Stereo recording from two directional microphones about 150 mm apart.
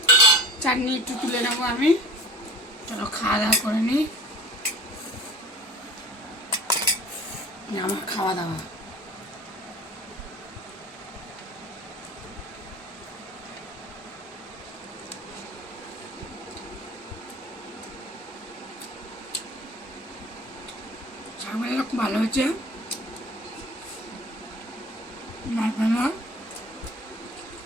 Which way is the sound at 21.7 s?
5° left (ahead or behind).